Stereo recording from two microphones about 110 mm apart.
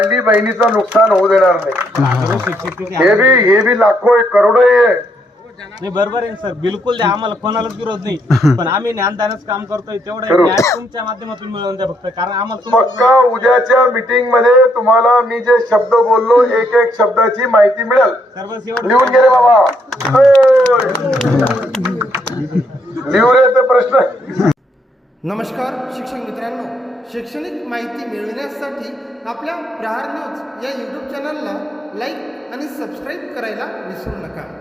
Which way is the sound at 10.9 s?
40° right (ahead or behind).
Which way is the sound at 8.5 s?
30° right (ahead or behind).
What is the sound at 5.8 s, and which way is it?
A man's voice, 40° right (ahead or behind).